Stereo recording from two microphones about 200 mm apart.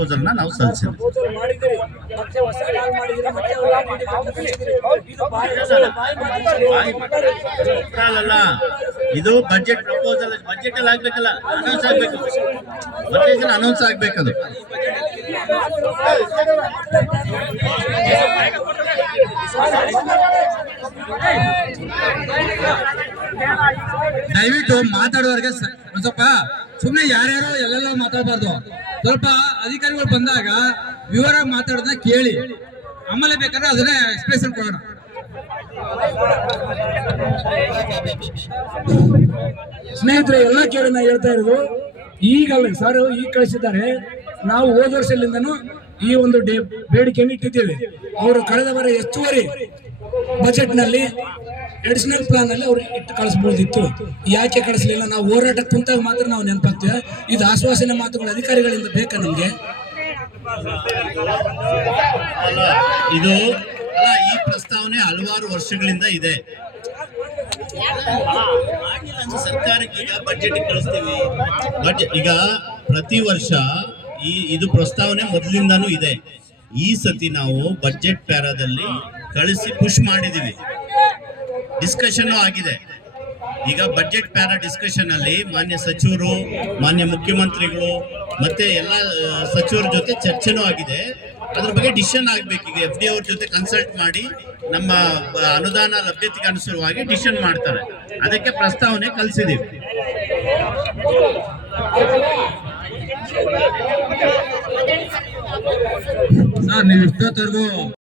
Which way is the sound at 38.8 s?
55° right (ahead or behind).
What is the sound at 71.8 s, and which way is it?
A man's voice, 50° right (ahead or behind).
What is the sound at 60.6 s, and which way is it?
A man's voice, 50° right (ahead or behind).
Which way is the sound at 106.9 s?
55° right (ahead or behind).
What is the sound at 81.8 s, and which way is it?
A man's voice, 50° right (ahead or behind).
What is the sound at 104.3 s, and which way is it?
Chatter, 25° right (ahead or behind).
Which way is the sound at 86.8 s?
50° right (ahead or behind).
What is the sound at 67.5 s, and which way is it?
A man's voice, 50° right (ahead or behind).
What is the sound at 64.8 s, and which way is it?
A man's voice, 50° right (ahead or behind).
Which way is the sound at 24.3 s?
60° right (ahead or behind).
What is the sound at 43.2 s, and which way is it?
A man's voice, 55° right (ahead or behind).